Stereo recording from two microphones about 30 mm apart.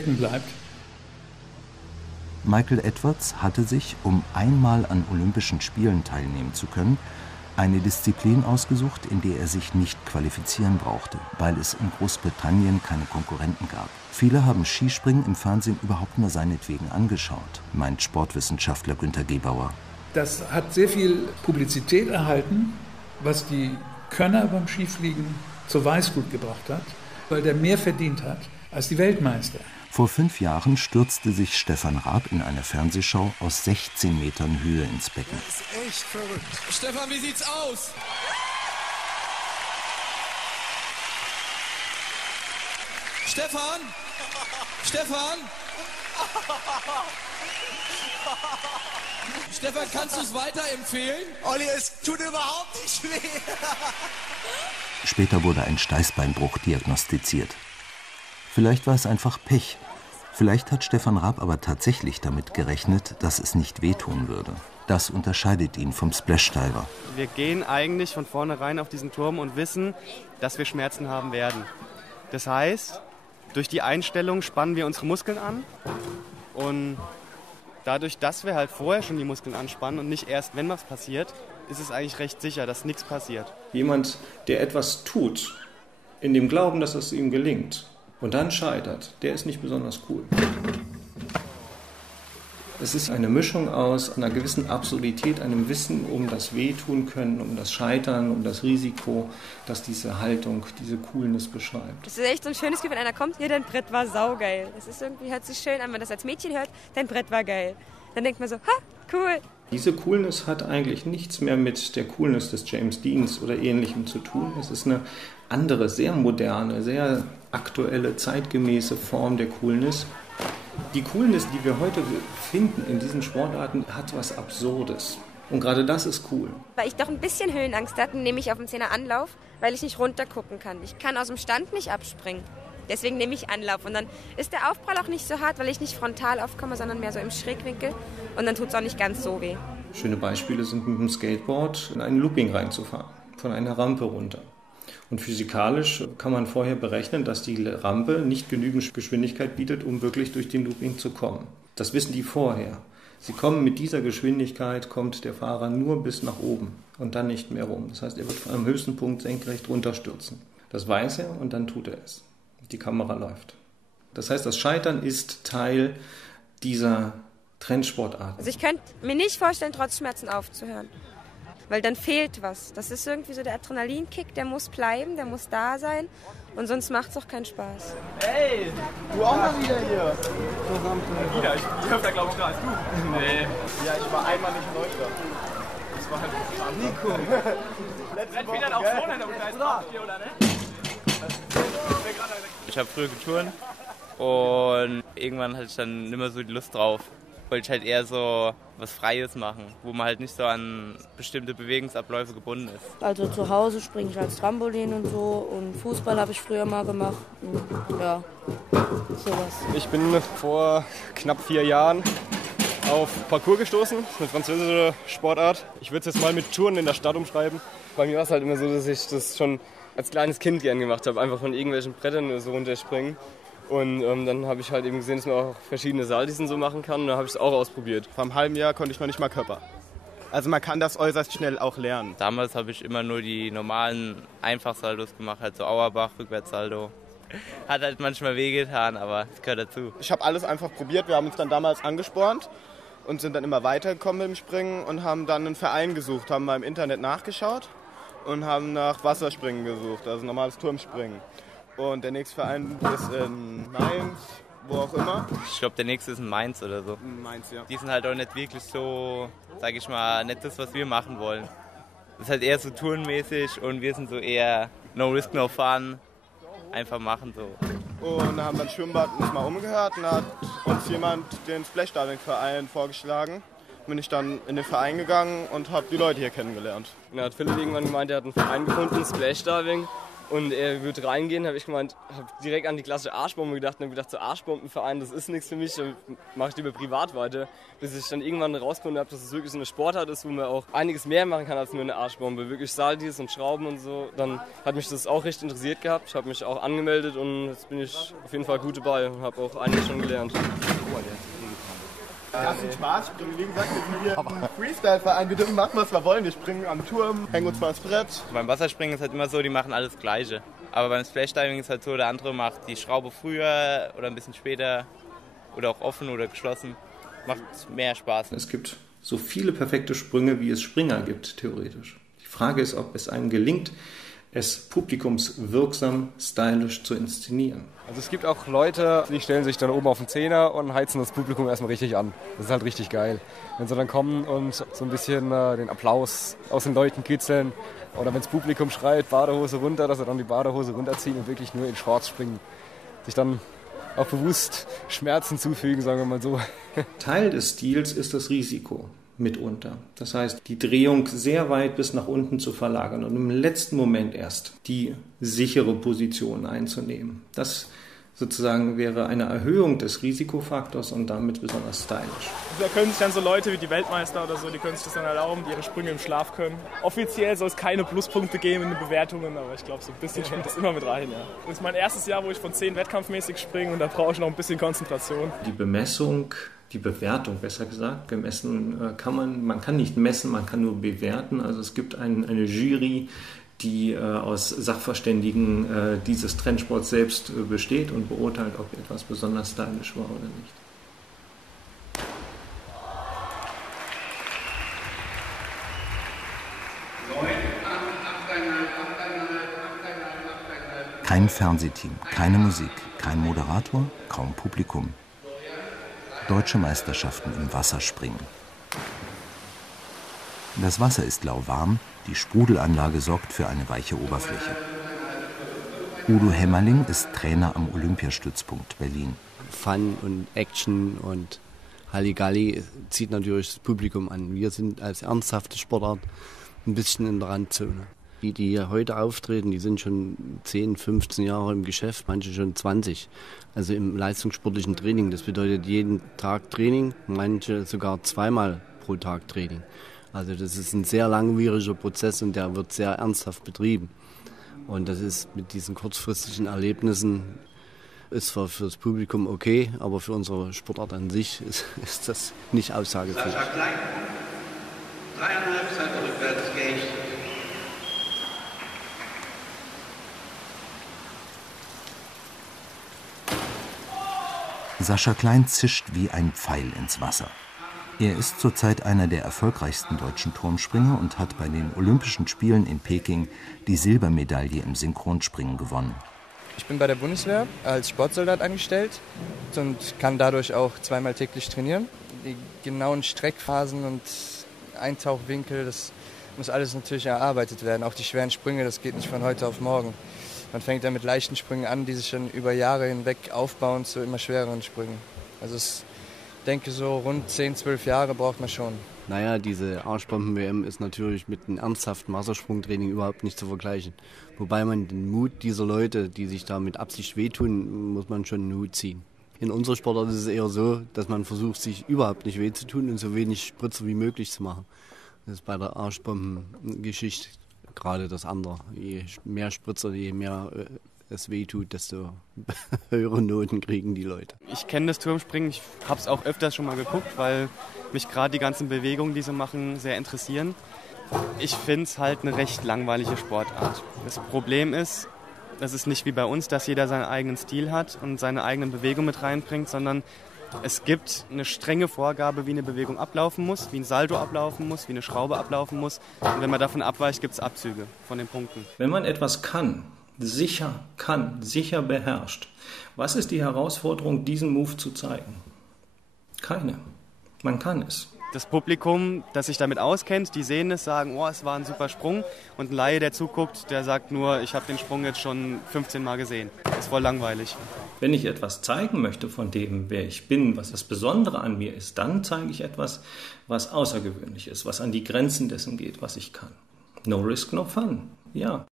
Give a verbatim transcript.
bleibt. Michael Edwards hatte sich, um einmal an Olympischen Spielen teilnehmen zu können, eine Disziplin ausgesucht, in der er sich nicht qualifizieren brauchte, weil es in Großbritannien keine Konkurrenten gab. Viele haben Skispringen im Fernsehen überhaupt nur seinetwegen angeschaut, meint Sportwissenschaftler Günter Gebauer. Das hat sehr viel Publizität erhalten, was die Könner beim Skifliegen zur Weißglut gebracht hat, weil der mehr verdient hat als die Weltmeister. Vor fünf Jahren stürzte sich Stefan Raab in einer Fernsehschau aus sechzehn Metern Höhe ins Becken. Das ist echt verrückt. Stefan, wie sieht's aus? Stefan? Stefan? Stefan, kannst du es weiterempfehlen? Olli, es tut überhaupt nicht weh. Später wurde ein Steißbeinbruch diagnostiziert. Vielleicht war es einfach Pech. Vielleicht hat Stefan Raab aber tatsächlich damit gerechnet, dass es nicht wehtun würde. Das unterscheidet ihn vom Splashdiver. Wir gehen eigentlich von vornherein auf diesen Turm und wissen, dass wir Schmerzen haben werden. Das heißt, durch die Einstellung spannen wir unsere Muskeln an und dadurch, dass wir halt vorher schon die Muskeln anspannen und nicht erst, wenn was passiert, ist es eigentlich recht sicher, dass nichts passiert. Jemand, der etwas tut, in dem Glauben, dass es ihm gelingt, und dann scheitert, der ist nicht besonders cool. Es ist eine Mischung aus einer gewissen Absurdität, einem Wissen um das Wehtun können, um das Scheitern, um das Risiko, das diese Haltung, diese Coolness beschreibt. Es ist echt so ein schönes Gefühl, wenn einer kommt, hier, dein Brett war saugeil. Das ist irgendwie, hört sich schön an, wenn man das als Mädchen hört, dein Brett war geil. Dann denkt man so, ha, cool. Diese Coolness hat eigentlich nichts mehr mit der Coolness des James Deans oder Ähnlichem zu tun. Es ist eine andere, sehr moderne, sehr aktuelle, zeitgemäße Form der Coolness. Die Coolness, die wir heute finden in diesen Sportarten, hat was Absurdes. Und gerade das ist cool. Weil ich doch ein bisschen Höhenangst hatte, nehme ich auf dem Zehner Anlauf, weil ich nicht runter gucken kann. Ich kann aus dem Stand nicht abspringen. Deswegen nehme ich Anlauf. Und dann ist der Aufprall auch nicht so hart, weil ich nicht frontal aufkomme, sondern mehr so im Schrägwinkel. Und dann tut es auch nicht ganz so weh. Schöne Beispiele sind mit dem Skateboard in ein Looping reinzufahren, von einer Rampe runter. Und physikalisch kann man vorher berechnen, dass die Rampe nicht genügend Geschwindigkeit bietet, um wirklich durch den Looping zu kommen. Das wissen die vorher. Sie kommen mit dieser Geschwindigkeit, kommt der Fahrer nur bis nach oben und dann nicht mehr rum. Das heißt, er wird am höchsten Punkt senkrecht runterstürzen. Das weiß er und dann tut er es. Die Kamera läuft. Das heißt, das Scheitern ist Teil dieser Trendsportarten. Also ich könnte mir nicht vorstellen, trotz Schmerzen aufzuhören, weil dann fehlt was. Das ist irgendwie so der Adrenalinkick, der muss bleiben, der muss da sein und sonst macht es auch keinen Spaß. Hey, du auch mal wieder hier. Wieder, ich, ich hab da glaube ich da als du. Nee. Ja, ich war einmal nicht in Neustadt. Das war halt Nico. Letzte Woche, dann auch vorne in der hier, oder ne? Ich habe früher geturnt und irgendwann hatte ich dann nicht mehr so die Lust drauf. Wollte ich halt eher so was Freies machen, wo man halt nicht so an bestimmte Bewegungsabläufe gebunden ist. Also zu Hause springe ich als Trampolin und so und Fußball habe ich früher mal gemacht. Und ja, sowas. Ich bin vor knapp vier Jahren auf Parkour gestoßen, eine französische Sportart. Ich würde es jetzt mal mit Touren in der Stadt umschreiben. Bei mir war es halt immer so, dass ich das schon als kleines Kind gern gemacht habe, einfach von irgendwelchen Brettern so runterspringen. Und ähm, dann habe ich halt eben gesehen, dass man auch verschiedene Saltis und so machen kann und dann habe ich es auch ausprobiert. Vor einem halben Jahr konnte ich noch nicht mal Körper. Also man kann das äußerst schnell auch lernen. Damals habe ich immer nur die normalen Einfachsaldos gemacht, halt so Auerbach, Rückwärtssaldo. Hat halt manchmal wehgetan, aber es gehört dazu. Ich habe alles einfach probiert, wir haben uns dann damals angespornt und sind dann immer weitergekommen mit dem Springen und haben dann einen Verein gesucht, haben mal im Internet nachgeschaut und haben nach Wasserspringen gesucht, also normales Turmspringen. Und der nächste Verein ist in Mainz, wo auch immer. Ich glaube, der nächste ist in Mainz oder so. In Mainz, ja. Die sind halt auch nicht wirklich so, sag ich mal, nicht das, was wir machen wollen. Das ist halt eher so tourenmäßig und wir sind so eher no risk, no fun. Einfach machen so. Und da haben wir ein Schwimmbad uns mal umgehört und da hat uns jemand den Splash-Diving-Verein vorgeschlagen. Bin ich dann in den Verein gegangen und habe die Leute hier kennengelernt. Da hat Philipp irgendwann gemeint, er hat einen Verein gefunden, Splash-Diving. Und er würde reingehen, habe ich gemeint, habe direkt an die klassische Arschbombe gedacht und habe gedacht, so Arschbombenverein, das ist nichts für mich, dann mache ich lieber privat weiter. Bis ich dann irgendwann rausgefunden habe, dass es wirklich so eine Sportart ist, wo man auch einiges mehr machen kann als nur eine Arschbombe. Wirklich Saltis und Schrauben und so. Dann hat mich das auch recht interessiert gehabt. Ich habe mich auch angemeldet und jetzt bin ich auf jeden Fall gut dabei und habe auch einiges schon gelernt. Das ist Spaß, wie gesagt, wir sind hier im Freestyle-Verein, wir dürfen machen, was wir wollen. Wir springen am Turm, hängen uns mal ins Brett. Beim Wasserspringen ist halt immer so, die machen alles Gleiche. Aber beim Splashdiving ist halt so, der andere macht die Schraube früher oder ein bisschen später oder auch offen oder geschlossen. Macht mehr Spaß. Es gibt so viele perfekte Sprünge, wie es Springer gibt, theoretisch. Die Frage ist, ob es einem gelingt, es publikumswirksam, stylisch zu inszenieren. Also es gibt auch Leute, die stellen sich dann oben auf den Zehner und heizen das Publikum erstmal richtig an. Das ist halt richtig geil. Wenn sie dann kommen und so ein bisschen äh, den Applaus aus den Leuten kitzeln oder wenn das Publikum schreit, Badehose runter, dass sie dann die Badehose runterziehen und wirklich nur in Shorts springen. Sich dann auch bewusst Schmerzen zufügen, sagen wir mal so. Teil des Stils ist das Risiko. Mitunter. Das heißt, die Drehung sehr weit bis nach unten zu verlagern und im letzten Moment erst die sichere Position einzunehmen. Das sozusagen wäre eine Erhöhung des Risikofaktors und damit besonders stylisch. Da können sich dann so Leute wie die Weltmeister oder so, die können sich das dann erlauben, die ihre Sprünge im Schlaf können. Offiziell soll es keine Pluspunkte geben in den Bewertungen, aber ich glaube, so ein bisschen spielt das immer mit rein. Ja. Das ist mein erstes Jahr, wo ich von zehn wettkampfmäßig springe und da brauche ich noch ein bisschen Konzentration. Die Bemessung Die Bewertung, besser gesagt, gemessen kann man, man kann nicht messen, man kann nur bewerten. Also es gibt ein, eine Jury, die äh, aus Sachverständigen äh, dieses Trendsports selbst äh, besteht und beurteilt, ob etwas besonders stylisch war oder nicht. Kein Fernsehteam, keine Musik, kein Moderator, kaum Publikum. Deutsche Meisterschaften im Wasserspringen. Das Wasser ist lauwarm, die Sprudelanlage sorgt für eine weiche Oberfläche. Udo Hämmerling ist Trainer am Olympiastützpunkt Berlin. Fun und Action und Halligalli zieht natürlich das Publikum an. Wir sind als ernsthafte Sportart ein bisschen in der Randzone. Die, die hier heute auftreten, die sind schon zehn, fünfzehn Jahre im Geschäft, manche schon zwanzig. Also im leistungssportlichen Training. Das bedeutet jeden Tag Training, manche sogar zweimal pro Tag Training. Also das ist ein sehr langwieriger Prozess und der wird sehr ernsthaft betrieben. Und das ist mit diesen kurzfristigen Erlebnissen, ist zwar für das Publikum okay, aber für unsere Sportart an sich ist, ist das nicht aussagefähig. Sascha Klein, dreieinhalb Seiten rückwärts gehe ich. Sascha Klein zischt wie ein Pfeil ins Wasser. Er ist zurzeit einer der erfolgreichsten deutschen Turmspringer und hat bei den Olympischen Spielen in Peking die Silbermedaille im Synchronspringen gewonnen. Ich bin bei der Bundeswehr als Sportsoldat angestellt und kann dadurch auch zweimal täglich trainieren. Die genauen Streckphasen und Eintauchwinkel, das muss alles natürlich erarbeitet werden. Auch die schweren Sprünge, das geht nicht von heute auf morgen. Man fängt dann mit leichten Sprüngen an, die sich schon über Jahre hinweg aufbauen zu immer schwereren Sprüngen. Also ich denke, so rund zehn, zwölf Jahre braucht man schon. Naja, diese Arschbomben-W M ist natürlich mit einem ernsthaften Wassersprungtraining überhaupt nicht zu vergleichen. Wobei man den Mut dieser Leute, die sich da mit Absicht wehtun, muss man schon den Hut ziehen. In unserer Sportart ist es eher so, dass man versucht, sich überhaupt nicht weh zu tun und so wenig Spritzer wie möglich zu machen. Das ist bei der Arschbomben-Geschichte gerade das andere. Je mehr Spritzer, je mehr äh, es weh tut, desto höhere Noten kriegen die Leute. Ich kenne das Turmspringen, ich habe es auch öfters schon mal geguckt, weil mich gerade die ganzen Bewegungen, die sie machen, sehr interessieren. Ich finde es halt eine recht langweilige Sportart. Das Problem ist, das ist nicht wie bei uns, dass jeder seinen eigenen Stil hat und seine eigenen Bewegungen mit reinbringt, sondern es gibt eine strenge Vorgabe, wie eine Bewegung ablaufen muss, wie ein Salto ablaufen muss, wie eine Schraube ablaufen muss. Und wenn man davon abweicht, gibt es Abzüge von den Punkten. Wenn man etwas kann, sicher kann, sicher beherrscht, was ist die Herausforderung, diesen Move zu zeigen? Keine. Man kann es. Das Publikum, das sich damit auskennt, die sehen es, sagen, oh, es war ein super Sprung. Und ein Laie, der zuguckt, der sagt nur, ich habe den Sprung jetzt schon fünfzehn Mal gesehen. Das ist voll langweilig. Wenn ich etwas zeigen möchte von dem, wer ich bin, was das Besondere an mir ist, dann zeige ich etwas, was außergewöhnlich ist, was an die Grenzen dessen geht, was ich kann. No risk, no fun. Ja.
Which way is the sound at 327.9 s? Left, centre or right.
Centre.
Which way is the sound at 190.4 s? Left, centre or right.
Centre.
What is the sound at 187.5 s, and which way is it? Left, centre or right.
Speech, centre.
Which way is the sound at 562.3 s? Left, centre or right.
Centre.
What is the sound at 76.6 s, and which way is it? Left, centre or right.
Speech, centre.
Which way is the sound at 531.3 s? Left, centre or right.
Centre.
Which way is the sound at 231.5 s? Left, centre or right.
Centre.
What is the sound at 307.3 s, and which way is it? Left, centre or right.
A man's voice, centre.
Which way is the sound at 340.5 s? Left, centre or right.
Centre.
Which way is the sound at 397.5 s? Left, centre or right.
Centre.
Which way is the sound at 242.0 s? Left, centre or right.
Centre.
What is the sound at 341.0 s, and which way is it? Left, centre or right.
Speech, centre.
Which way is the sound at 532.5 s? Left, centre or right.
Centre.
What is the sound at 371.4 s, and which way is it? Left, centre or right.
Speech, centre.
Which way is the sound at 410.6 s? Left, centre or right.
Centre.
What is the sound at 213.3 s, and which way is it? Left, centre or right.
Speech, centre.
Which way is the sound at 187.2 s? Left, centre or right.
Left.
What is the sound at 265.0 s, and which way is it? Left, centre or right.
Speech, centre.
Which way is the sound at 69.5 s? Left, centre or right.
Centre.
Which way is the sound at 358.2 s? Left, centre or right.
Centre.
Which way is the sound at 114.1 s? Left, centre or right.
Centre.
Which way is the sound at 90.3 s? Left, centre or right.
Right.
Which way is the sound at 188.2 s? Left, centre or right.
Left.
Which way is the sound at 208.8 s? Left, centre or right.
Centre.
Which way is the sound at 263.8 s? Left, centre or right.
Centre.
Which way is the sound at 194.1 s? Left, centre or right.
Centre.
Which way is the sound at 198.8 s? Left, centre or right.
Centre.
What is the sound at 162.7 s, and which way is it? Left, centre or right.
Speech, centre.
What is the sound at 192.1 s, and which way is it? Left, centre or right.
Speech, centre.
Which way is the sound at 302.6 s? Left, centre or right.
Right.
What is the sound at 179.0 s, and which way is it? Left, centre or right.
Speech, left.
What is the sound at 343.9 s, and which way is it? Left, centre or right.
Speech, centre.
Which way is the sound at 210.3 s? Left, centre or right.
Centre.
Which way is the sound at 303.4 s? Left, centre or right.
Right.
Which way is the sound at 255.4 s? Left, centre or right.
Centre.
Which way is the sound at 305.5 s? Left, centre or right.
Right.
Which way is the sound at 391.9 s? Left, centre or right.
Centre.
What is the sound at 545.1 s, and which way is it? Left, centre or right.
Speech, centre.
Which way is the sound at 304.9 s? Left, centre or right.
Right.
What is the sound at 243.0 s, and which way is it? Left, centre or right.
A man's voice, centre.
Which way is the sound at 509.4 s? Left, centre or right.
Centre.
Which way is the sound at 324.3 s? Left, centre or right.
Centre.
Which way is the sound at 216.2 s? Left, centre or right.
Centre.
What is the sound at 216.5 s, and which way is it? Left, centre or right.
Speech, centre.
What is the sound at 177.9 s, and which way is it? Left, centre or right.
Speech, left.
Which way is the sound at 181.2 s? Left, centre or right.
Left.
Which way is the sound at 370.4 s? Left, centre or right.
Centre.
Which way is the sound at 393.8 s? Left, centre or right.
Centre.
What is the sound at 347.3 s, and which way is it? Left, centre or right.
Speech, centre.